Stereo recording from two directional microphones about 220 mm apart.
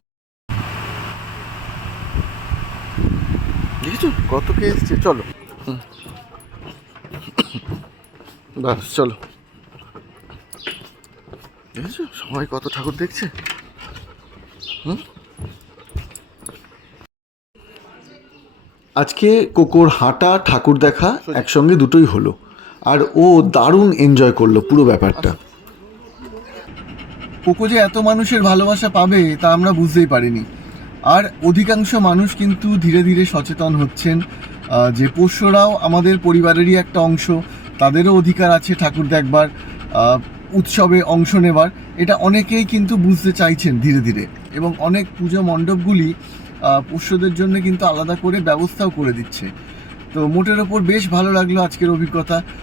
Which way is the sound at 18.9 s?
25° left (ahead or behind).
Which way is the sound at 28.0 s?
10° left (ahead or behind).